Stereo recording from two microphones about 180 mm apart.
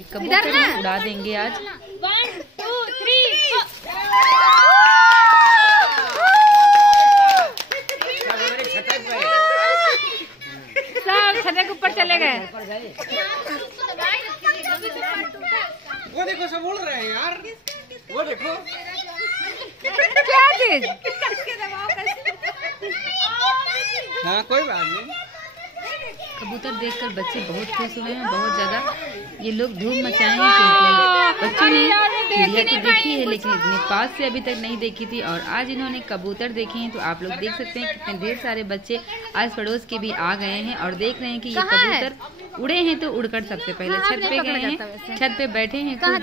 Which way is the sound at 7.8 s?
40° right (ahead or behind).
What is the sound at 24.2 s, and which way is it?
Speech, 65° right (ahead or behind).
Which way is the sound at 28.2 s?
15° left (ahead or behind).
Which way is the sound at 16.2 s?
70° right (ahead or behind).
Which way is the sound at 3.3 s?
40° left (ahead or behind).